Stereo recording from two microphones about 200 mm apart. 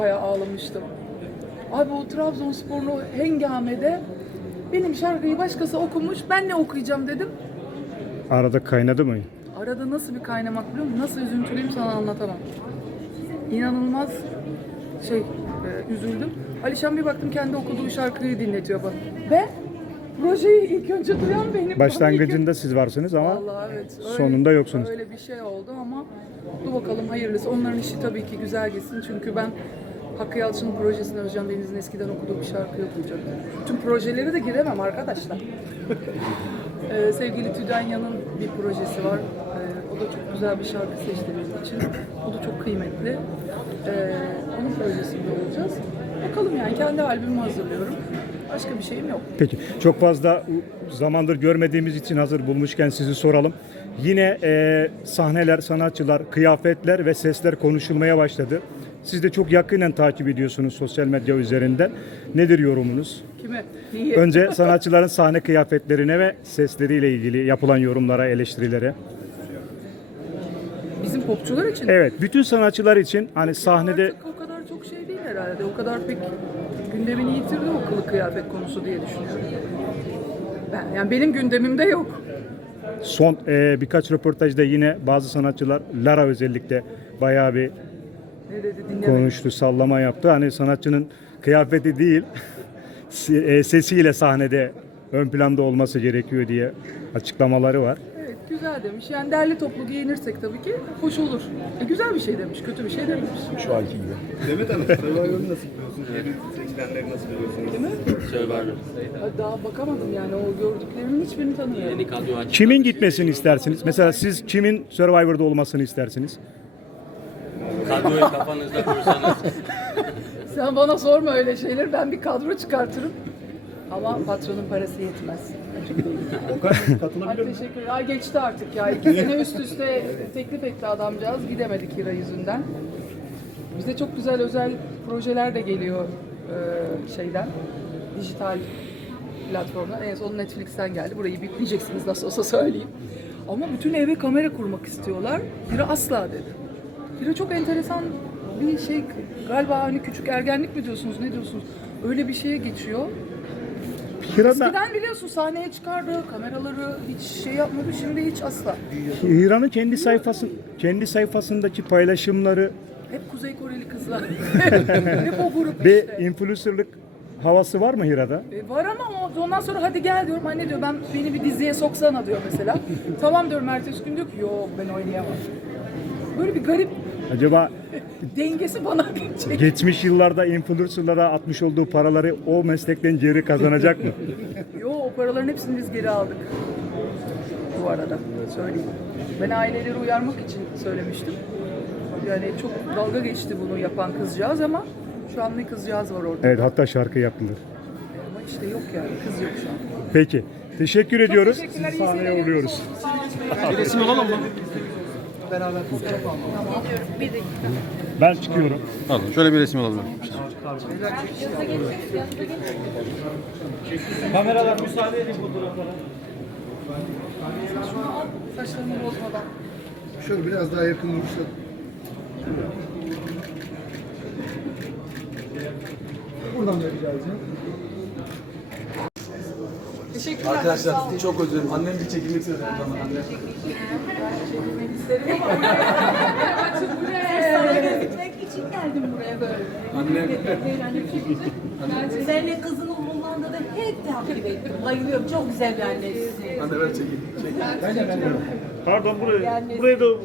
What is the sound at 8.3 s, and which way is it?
Speech, 75° left (ahead or behind).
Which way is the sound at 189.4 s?
15° left (ahead or behind).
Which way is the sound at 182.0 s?
70° left (ahead or behind).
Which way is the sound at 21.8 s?
70° left (ahead or behind).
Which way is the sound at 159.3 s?
75° left (ahead or behind).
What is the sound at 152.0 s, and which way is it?
A woman's voice, 10° left (ahead or behind).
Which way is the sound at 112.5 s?
55° left (ahead or behind).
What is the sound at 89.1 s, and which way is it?
Speech, 75° left (ahead or behind).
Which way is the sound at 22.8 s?
70° left (ahead or behind).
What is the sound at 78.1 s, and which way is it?
A woman's voice, 10° left (ahead or behind).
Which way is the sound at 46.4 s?
10° left (ahead or behind).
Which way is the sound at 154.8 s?
10° left (ahead or behind).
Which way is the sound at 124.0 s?
10° left (ahead or behind).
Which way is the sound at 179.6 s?
80° left.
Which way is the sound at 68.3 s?
75° left (ahead or behind).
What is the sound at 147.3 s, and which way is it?
A woman's voice, 15° left (ahead or behind).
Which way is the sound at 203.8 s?
20° left (ahead or behind).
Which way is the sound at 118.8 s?
20° left (ahead or behind).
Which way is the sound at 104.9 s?
50° left (ahead or behind).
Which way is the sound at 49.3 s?
65° left (ahead or behind).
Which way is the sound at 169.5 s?
10° left (ahead or behind).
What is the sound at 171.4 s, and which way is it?
Speech, 10° left (ahead or behind).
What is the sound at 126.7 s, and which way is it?
A man's voice, 60° left (ahead or behind).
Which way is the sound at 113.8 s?
60° left (ahead or behind).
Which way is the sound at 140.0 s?
20° left (ahead or behind).